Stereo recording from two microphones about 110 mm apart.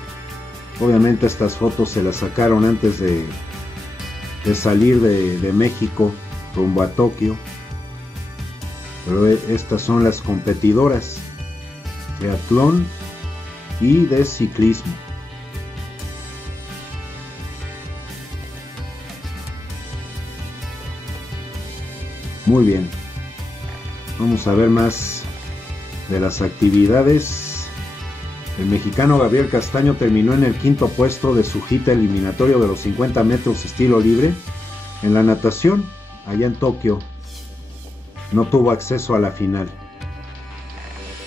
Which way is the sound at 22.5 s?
Centre (ahead or behind).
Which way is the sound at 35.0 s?
20° left (ahead or behind).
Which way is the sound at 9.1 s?
20° left (ahead or behind).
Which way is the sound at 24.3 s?
25° left (ahead or behind).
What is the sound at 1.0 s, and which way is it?
Speech, 25° left (ahead or behind).